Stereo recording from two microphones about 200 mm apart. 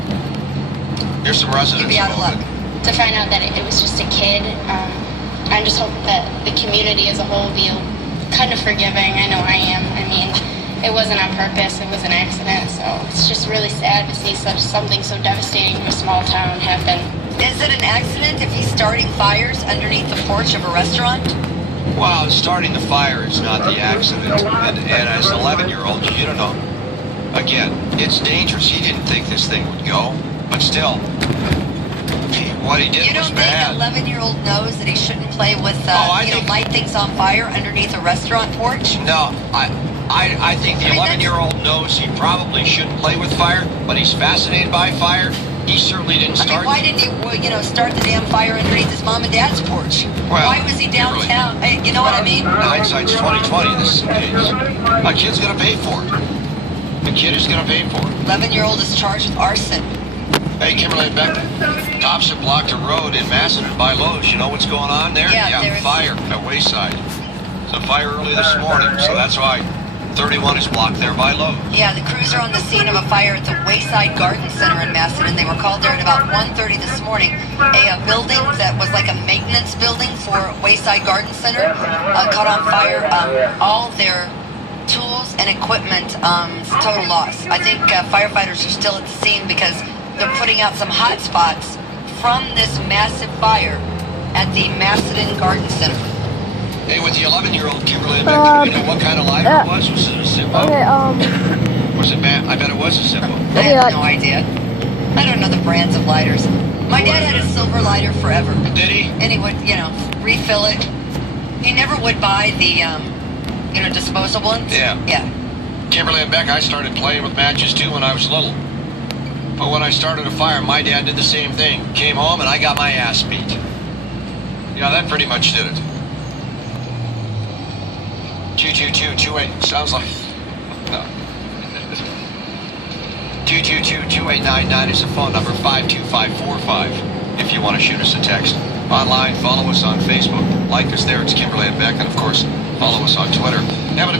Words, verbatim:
There's some residents. You'd be out of luck. To find out that it, it was just a kid, um, I just hope that the community as a whole will be kind of forgiving. I know I am. I mean, it wasn't on purpose. It was an accident. So it's just really sad to see such something so devastating in a small town happen. Is it an accident if he's starting fires underneath the porch of a restaurant? Well, starting the fire is not the accident. And, and as an eleven-year-old, you don't know. Again, it's dangerous. He didn't think this thing would go, but still, what he did was bad. You don't think an eleven-year-old knows that he shouldn't play with, uh, oh, you know, light things on fire underneath a restaurant porch? No, I, I, I think the eleven-year-old knows he probably shouldn't play with fire, but he's fascinated by fire. He certainly didn't start. I mean, why didn't he, you know, start the damn fire underneath his mom and dad's porch? Well, why was he downtown? Really, hey, you know what I mean? Hindsight's twenty twenty. This is, a kid's gonna pay for it. The kid is gonna pay for it. eleven-year-old is charged with arson. Hey, Kimberly Beck, cops have blocked a road in Macedon by Lowe's. You know what's going on there? Yeah, yeah, there's fire at Wayside. It's a fire early this morning, so that's why thirty-one is blocked there by Lowe's. Yeah, the crews are on the scene of a fire at the Wayside Garden Center in Macedon. They were called there at about one thirty this morning. A, a building that was like a maintenance building for Wayside Garden Center uh, caught on fire. Um, all their tools and equipment, um, total loss. I think uh, firefighters are still at the scene because they're putting out some hot spots from this massive fire at the Macedon Garden Center. Hey, with the eleven-year-old Kimberly, um, you know what kind of lighter uh, it was? Was it a Zippo? Okay, um... was it bad? I bet it was a Zippo. I have no idea. I don't know the brands of lighters. My dad had a silver lighter forever. Did he? And he would, you know, refill it. He never would buy the, um, you know, disposable ones. Yeah. Yeah. Kimberly and Beck, I started playing with matches, too, when I was little. But when I started a fire, my dad did the same thing. Came home and I got my ass beat. Yeah, that pretty much did it. two two two two eight, sounds like... No. two two two two eight nine nine is the phone number, five two five four five, if you want to shoot us a text. Online, follow us on Facebook. Like us there, it's Kimberly and Beck, and of course, follow us on Twitter. Having a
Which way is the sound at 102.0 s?
10° right (ahead or behind).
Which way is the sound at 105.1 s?
10° right (ahead or behind).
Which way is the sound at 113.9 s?
10° right (ahead or behind).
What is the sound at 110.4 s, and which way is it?
Speech, 5° right (ahead or behind).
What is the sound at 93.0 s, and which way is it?
Speech, 15° right (ahead or behind).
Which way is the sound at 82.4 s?
10° right (ahead or behind).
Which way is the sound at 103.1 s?
10° right (ahead or behind).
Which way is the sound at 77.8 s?
15° right (ahead or behind).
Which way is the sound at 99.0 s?
10° right (ahead or behind).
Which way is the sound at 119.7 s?
10° right (ahead or behind).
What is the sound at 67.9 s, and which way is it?
Speech, 10° right (ahead or behind).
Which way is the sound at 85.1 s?
10° right (ahead or behind).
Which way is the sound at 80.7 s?
15° right (ahead or behind).